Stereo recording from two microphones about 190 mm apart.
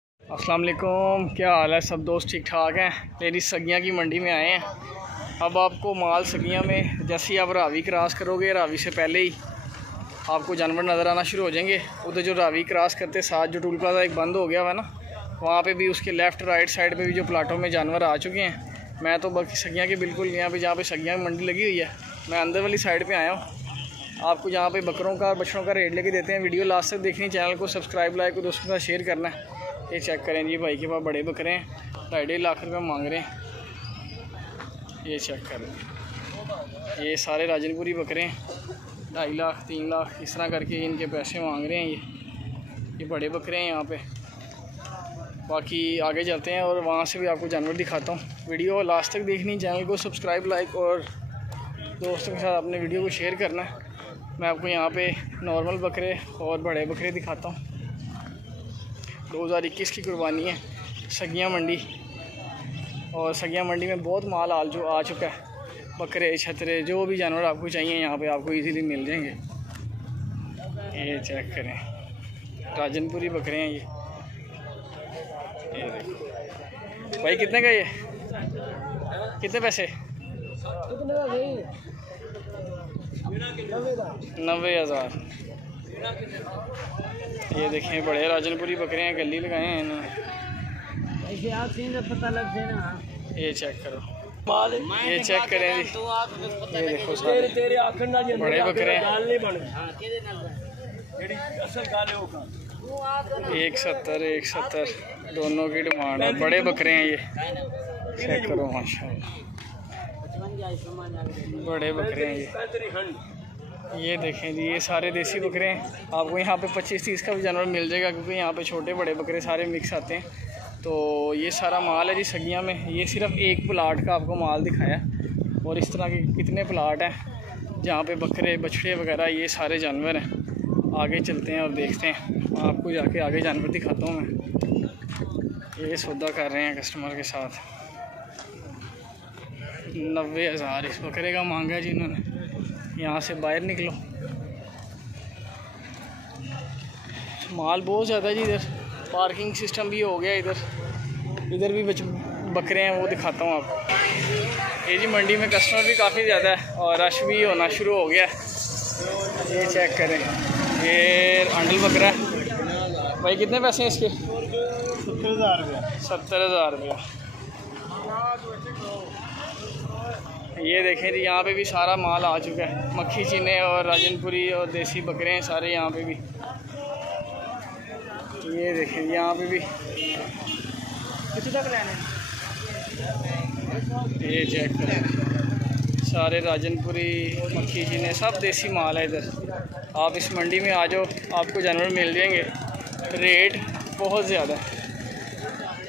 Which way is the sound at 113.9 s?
Centre (ahead or behind).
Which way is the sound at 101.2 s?
60° right (ahead or behind).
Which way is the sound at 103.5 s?
Centre (ahead or behind).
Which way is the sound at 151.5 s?
20° right (ahead or behind).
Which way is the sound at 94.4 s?
45° right (ahead or behind).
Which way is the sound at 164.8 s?
50° right (ahead or behind).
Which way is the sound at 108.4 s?
20° right (ahead or behind).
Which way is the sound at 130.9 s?
10° right (ahead or behind).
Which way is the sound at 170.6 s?
15° right (ahead or behind).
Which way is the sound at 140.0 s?
5° right (ahead or behind).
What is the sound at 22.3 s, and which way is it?
Speech, 5° right (ahead or behind).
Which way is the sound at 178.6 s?
10° right (ahead or behind).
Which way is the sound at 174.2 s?
5° right (ahead or behind).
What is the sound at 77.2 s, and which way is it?
A man's voice, 10° right (ahead or behind).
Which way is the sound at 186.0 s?
5° right (ahead or behind).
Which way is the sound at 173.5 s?
5° right (ahead or behind).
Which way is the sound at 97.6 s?
65° right (ahead or behind).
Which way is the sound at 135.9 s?
10° right (ahead or behind).